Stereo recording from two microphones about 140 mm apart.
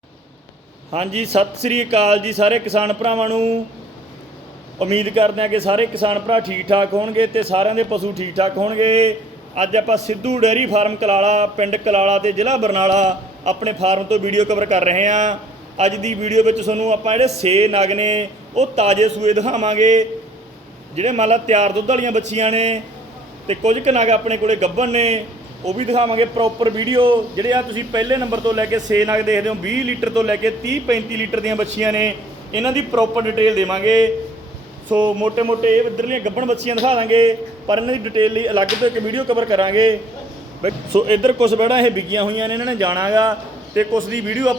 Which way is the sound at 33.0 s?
30° right (ahead or behind).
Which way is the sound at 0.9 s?
45° right (ahead or behind).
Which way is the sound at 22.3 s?
50° right (ahead or behind).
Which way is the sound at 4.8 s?
45° right (ahead or behind).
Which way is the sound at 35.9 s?
65° right (ahead or behind).